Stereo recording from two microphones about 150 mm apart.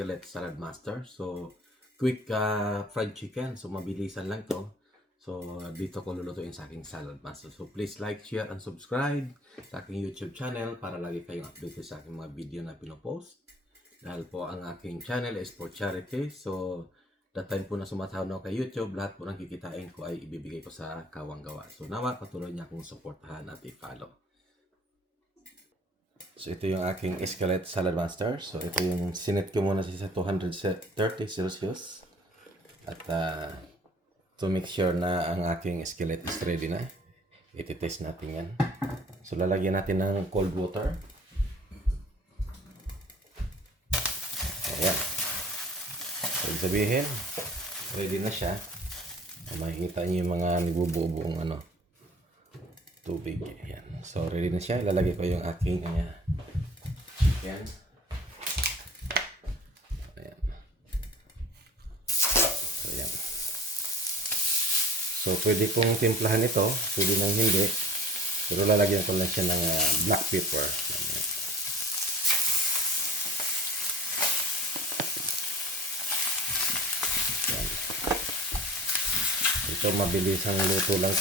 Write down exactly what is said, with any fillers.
Let's Salad Master. So, quick uh, fried chicken. So, mabilisan lang to. So, dito ko lulutuin sa aking Salad Master. So, please like, share, and subscribe sa aking YouTube channel para lagi kayong updated sa aking mga video na pinopost. Dahil po ang aking channel is for charity. So, that time po na sumatahon ako kay YouTube, lahat po ng kikitain ko ay ibibigay ko sa Kawang Gawa. So, nawa, patuloy niya akong supportahan at i-follow. So, ito yung aking Escalate Salad Master. So, ito yung sinet ko muna sa two hundred thirty Celsius. At, uh, to make sure na ang aking skillet is ready na, iti-test natin yan. So, lalagyan natin ng cold water. Ayan. So, sabihin, ready na siya. So, makikita niyo yung mga nagbubuo-buong ano, tubig. Ayan. So, ready na siya. Lalagay ko yung aking uh, chicken. Ayan. So, ayan. So, pwede kong timplahan ito. Pwede nang hindi. Pero lalagyan ko lang siya ng uh, black pepper. Ayan. Ito, mabilis ang luto lang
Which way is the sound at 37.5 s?
40° right (ahead or behind).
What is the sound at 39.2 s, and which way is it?
Speech, 55° right (ahead or behind).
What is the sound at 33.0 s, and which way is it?
Speech, 30° right (ahead or behind).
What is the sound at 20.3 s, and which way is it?
Speech, centre (ahead or behind).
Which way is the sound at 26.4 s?
40° right (ahead or behind).